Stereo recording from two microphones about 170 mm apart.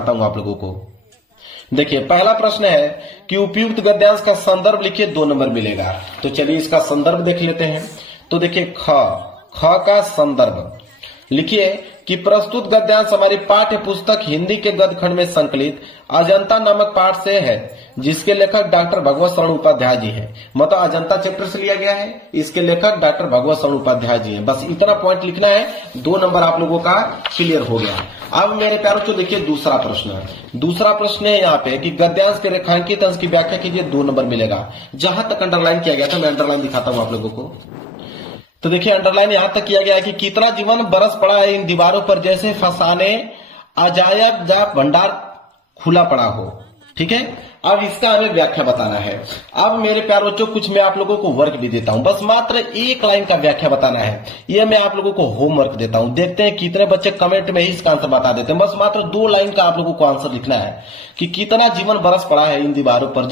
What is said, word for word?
हूं आप लोगों को। देखिए पहला प्रश्न है कि उपयुक्त गद्यांश का संदर्भ लिखिए, दो नंबर मिलेगा। तो चलिए इसका संदर्भ देख लेते हैं। तो देखिए ख ख का संदर्भ लिखिए कि प्रस्तुत गद्यांश हमारी पाठ्य पुस्तक हिंदी के गद्य खंड में संकलित अजंता नामक पाठ से है, जिसके लेखक डॉक्टर भगवत शरण उपाध्याय जी हैं। मतलब अजंता चैप्टर से लिया गया है, इसके लेखक डॉक्टर भगवत शरण उपाध्याय जी हैं। बस इतना पॉइंट लिखना है, दो नंबर आप लोगों का क्लियर हो गया। अब मेरे प्यारों को देखिए दूसरा प्रश्न दूसरा प्रश्न है यहाँ पे कि गद्यांश के रेखांकित अंश की व्याख्या कीजिए, दो नंबर मिलेगा। जहां तक अंडरलाइन किया गया था मैं अंडरलाइन दिखाता हूं आप लोगों को। तो देखिए अंडरलाइन यहां तक किया गया है कि कितना जीवन बरस पड़ा है इन दीवारों पर, जैसे फसाने अजायब जा भंडार खुला पड़ा हो। ठीक है, अब इसका हमें व्याख्या बताना है। अब मेरे प्यारे बच्चों कुछ मैं आप लोगों को वर्क भी देता हूं, बस मात्र एक लाइन का व्याख्या बताना है। यह मैं आप लोगों को होमवर्क देता हूं, देखते हैं कितने बच्चे कमेंट में ही इसका आंसर बता देते हैं। बस मात्र दो लाइन का आप लोगों को आंसर लिखना है कि कितना जीवन बरस पड़ा है इन दीवारों पर।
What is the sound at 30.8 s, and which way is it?
A man's voice, 35° left (ahead or behind).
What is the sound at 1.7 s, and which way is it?
Speech, 30° left (ahead or behind).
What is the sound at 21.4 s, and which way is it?
A man's voice, 20° left (ahead or behind).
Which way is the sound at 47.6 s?
30° left (ahead or behind).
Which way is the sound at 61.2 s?
35° left (ahead or behind).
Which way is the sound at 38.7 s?
35° left (ahead or behind).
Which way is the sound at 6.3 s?
30° left (ahead or behind).